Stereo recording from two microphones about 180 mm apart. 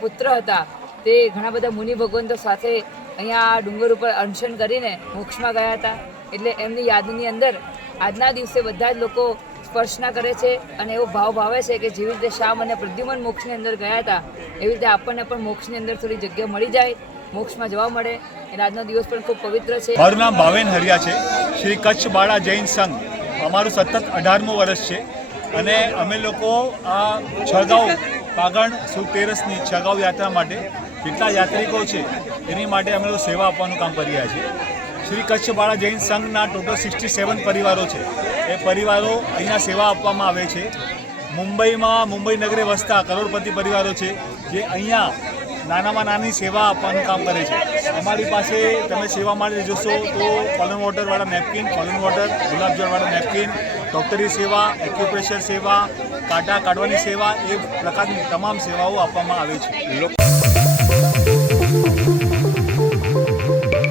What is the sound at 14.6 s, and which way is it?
Speech, 25° left (ahead or behind).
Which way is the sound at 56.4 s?
Centre (ahead or behind).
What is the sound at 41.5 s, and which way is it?
A man's voice, 5° left (ahead or behind).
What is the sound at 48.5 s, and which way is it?
A man's voice, 25° left (ahead or behind).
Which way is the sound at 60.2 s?
Centre (ahead or behind).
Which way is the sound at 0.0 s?
25° left (ahead or behind).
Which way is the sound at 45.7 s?
Centre (ahead or behind).